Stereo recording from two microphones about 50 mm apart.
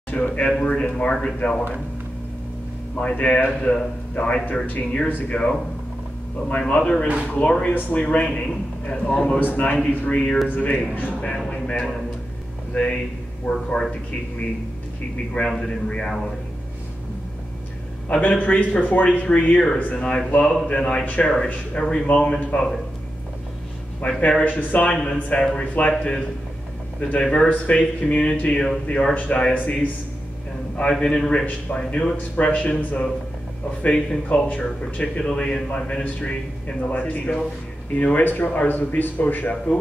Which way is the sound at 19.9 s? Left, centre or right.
Centre.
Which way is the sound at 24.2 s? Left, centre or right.
Left.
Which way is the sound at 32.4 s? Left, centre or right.
Left.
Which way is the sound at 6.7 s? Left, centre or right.
Centre.